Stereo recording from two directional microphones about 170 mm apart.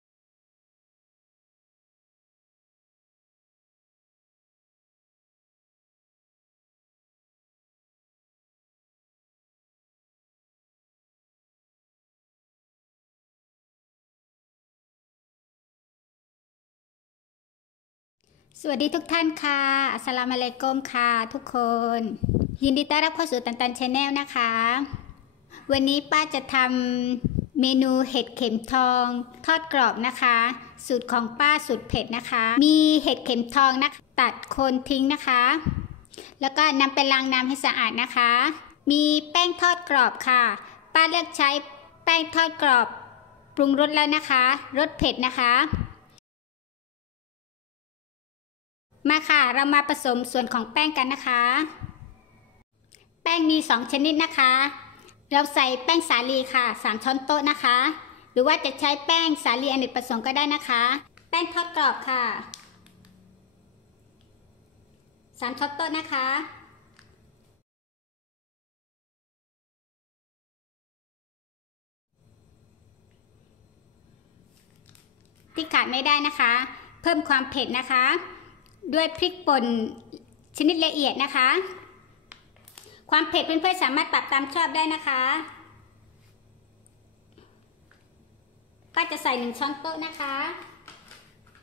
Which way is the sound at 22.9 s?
40° left (ahead or behind).